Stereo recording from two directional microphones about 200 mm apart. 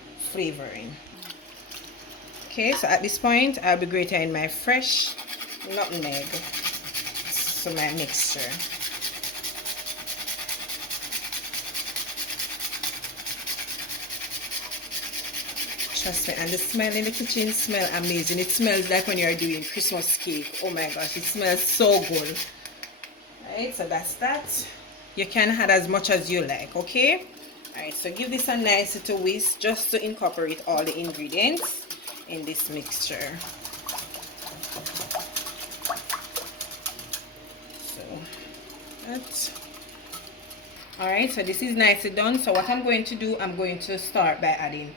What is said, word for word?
flavoring. Okay, so at this point I'll be grating my fresh nutmeg to my mixture. Trust me, and the smell in the kitchen smell amazing. It smells like when you're doing Christmas cake. Oh my gosh, it smells so good. Right, so that's that. You can add as much as you like, okay? Alright, so give this a nice little whisk just to incorporate all the ingredients in this mixture. So that's alright, so this is nicely done. So what I'm going to do, I'm going to start by adding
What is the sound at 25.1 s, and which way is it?
Speech, 50° left (ahead or behind).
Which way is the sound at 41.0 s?
60° left (ahead or behind).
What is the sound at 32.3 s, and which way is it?
Speech, 50° left (ahead or behind).